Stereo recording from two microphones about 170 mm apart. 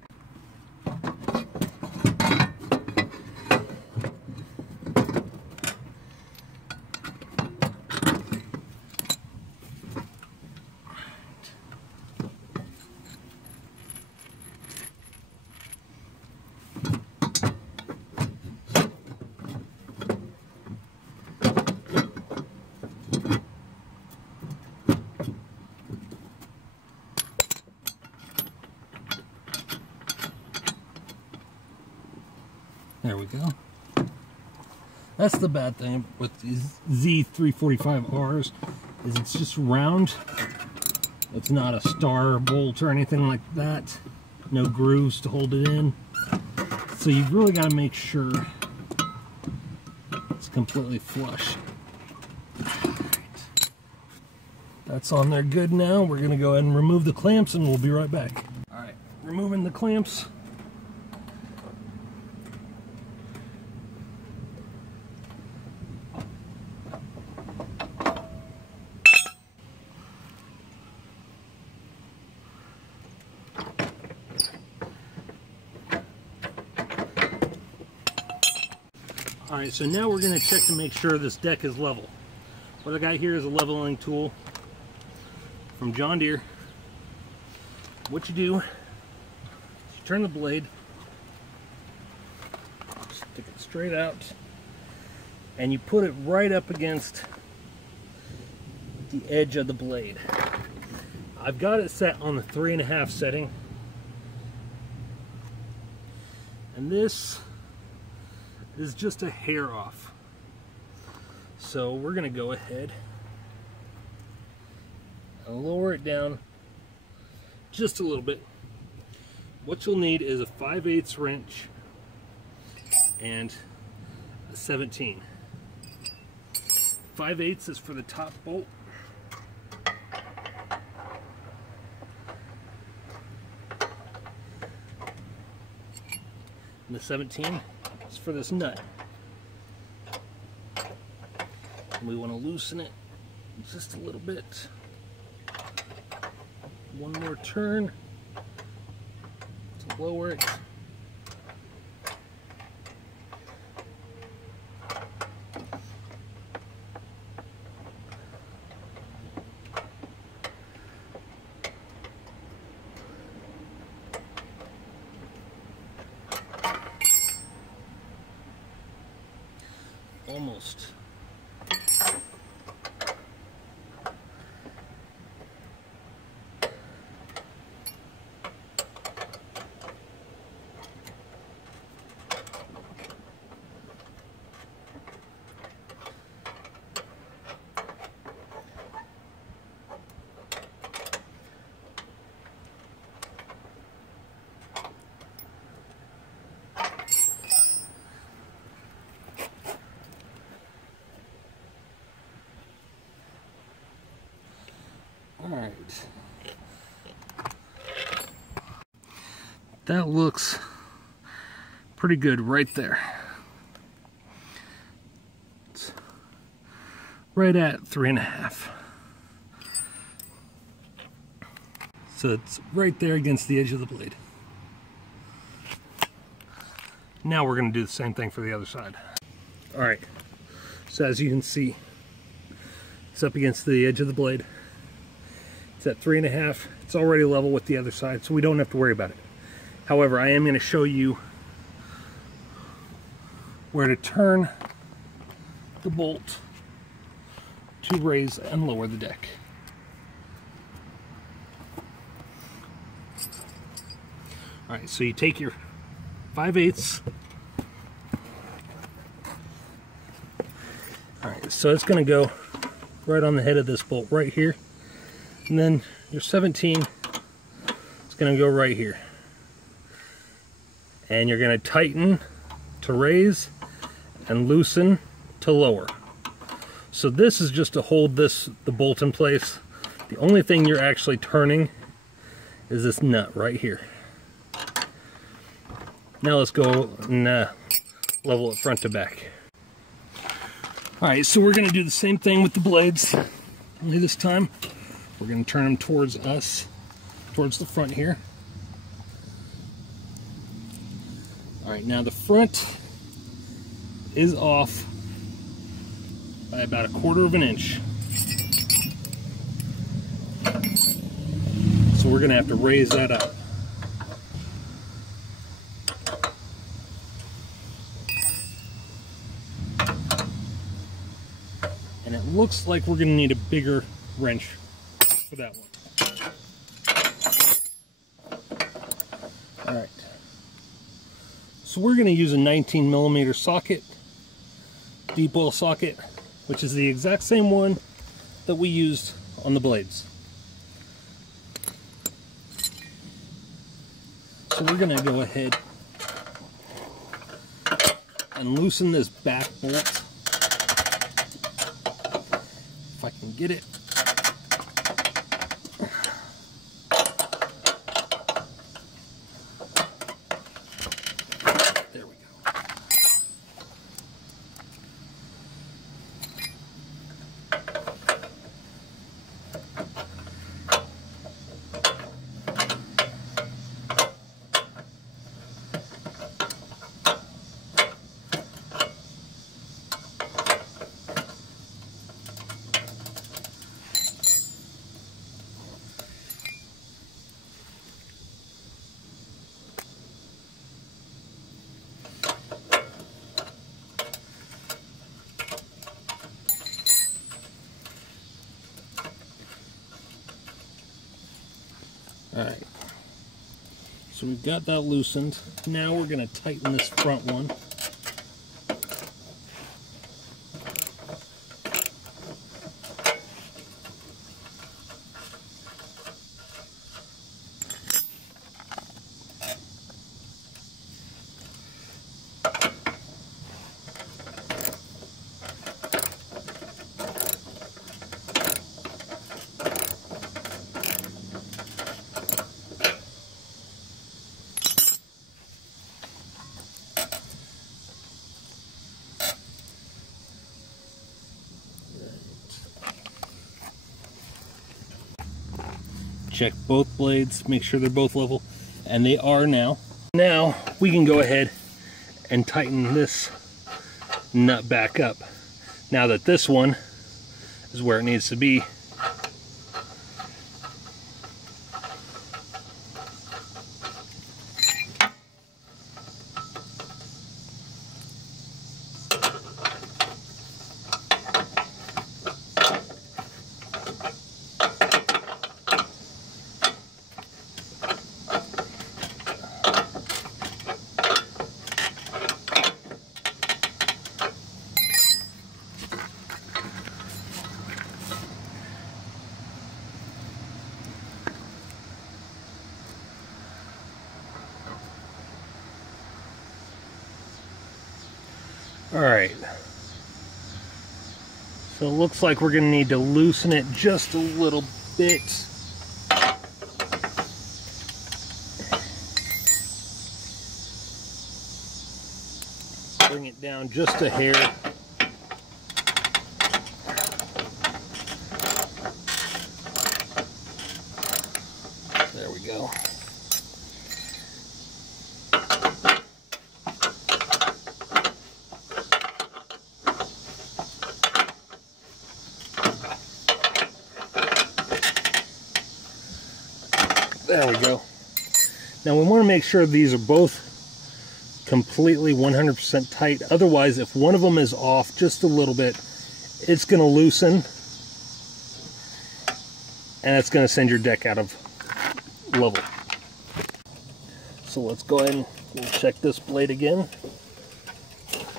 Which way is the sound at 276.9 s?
10° right (ahead or behind).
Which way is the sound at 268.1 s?
10° right (ahead or behind).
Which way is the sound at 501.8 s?
5° left (ahead or behind).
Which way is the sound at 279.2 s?
10° right (ahead or behind).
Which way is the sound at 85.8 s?
20° right (ahead or behind).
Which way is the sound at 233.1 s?
15° right (ahead or behind).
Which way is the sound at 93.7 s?
10° right (ahead or behind).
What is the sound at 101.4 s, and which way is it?
Speech, 10° right (ahead or behind).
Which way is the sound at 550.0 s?
20° left (ahead or behind).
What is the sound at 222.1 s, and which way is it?
Speech, 50° right (ahead or behind).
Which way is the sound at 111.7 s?
20° right (ahead or behind).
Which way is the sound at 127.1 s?
25° right (ahead or behind).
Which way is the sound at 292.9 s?
55° left (ahead or behind).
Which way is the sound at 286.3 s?
10° right (ahead or behind).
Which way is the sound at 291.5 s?
45° left (ahead or behind).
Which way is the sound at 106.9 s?
25° right (ahead or behind).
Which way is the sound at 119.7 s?
30° right (ahead or behind).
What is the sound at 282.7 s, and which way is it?
Speech, 10° right (ahead or behind).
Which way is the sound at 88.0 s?
20° right (ahead or behind).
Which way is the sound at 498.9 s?
15° left (ahead or behind).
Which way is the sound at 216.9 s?
10° right (ahead or behind).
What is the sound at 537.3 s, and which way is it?
Speech, 25° left (ahead or behind).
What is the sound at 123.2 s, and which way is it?
Speech, 30° right (ahead or behind).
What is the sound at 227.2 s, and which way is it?
Speech, centre (ahead or behind).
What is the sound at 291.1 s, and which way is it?
Speech, 60° left (ahead or behind).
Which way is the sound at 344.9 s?
60° left (ahead or behind).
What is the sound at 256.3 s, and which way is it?
Speech, centre (ahead or behind).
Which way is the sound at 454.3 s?
Centre (ahead or behind).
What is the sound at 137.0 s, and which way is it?
Speech, 25° right (ahead or behind).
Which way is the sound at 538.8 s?
20° left (ahead or behind).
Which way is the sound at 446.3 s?
30° left (ahead or behind).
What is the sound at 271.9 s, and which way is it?
Speech, centre (ahead or behind).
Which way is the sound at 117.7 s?
30° right (ahead or behind).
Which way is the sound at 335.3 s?
55° left (ahead or behind).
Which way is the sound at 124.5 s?
30° right (ahead or behind).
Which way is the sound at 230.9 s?
20° right (ahead or behind).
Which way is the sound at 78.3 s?
35° right (ahead or behind).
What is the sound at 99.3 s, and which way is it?
Speech, 20° right (ahead or behind).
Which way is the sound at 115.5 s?
30° right (ahead or behind).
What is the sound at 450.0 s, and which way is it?
Speech, centre (ahead or behind).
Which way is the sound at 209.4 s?
5° right (ahead or behind).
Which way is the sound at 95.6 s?
15° right (ahead or behind).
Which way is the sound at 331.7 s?
45° left (ahead or behind).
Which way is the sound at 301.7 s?
60° left (ahead or behind).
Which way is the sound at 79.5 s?
25° right (ahead or behind).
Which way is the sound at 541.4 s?
15° left (ahead or behind).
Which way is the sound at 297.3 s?
65° left (ahead or behind).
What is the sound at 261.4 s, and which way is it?
Speech, 10° right (ahead or behind).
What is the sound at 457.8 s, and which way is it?
Speech, 5° left (ahead or behind).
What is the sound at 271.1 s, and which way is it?
Speech, 15° right (ahead or behind).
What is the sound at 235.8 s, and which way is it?
Speech, 15° right (ahead or behind).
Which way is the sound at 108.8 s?
20° right (ahead or behind).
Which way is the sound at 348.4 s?
60° left (ahead or behind).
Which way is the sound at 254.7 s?
Centre (ahead or behind).